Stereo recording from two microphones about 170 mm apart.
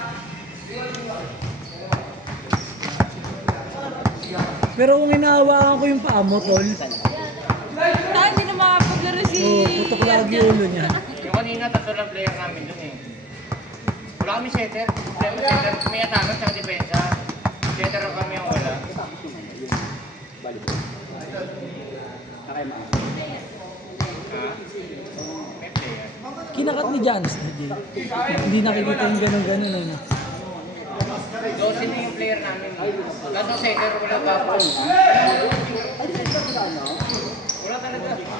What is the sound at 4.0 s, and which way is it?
Basketball bounce, 15° right (ahead or behind).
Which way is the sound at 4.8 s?
60° right (ahead or behind).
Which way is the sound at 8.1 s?
40° right (ahead or behind).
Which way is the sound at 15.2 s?
15° right (ahead or behind).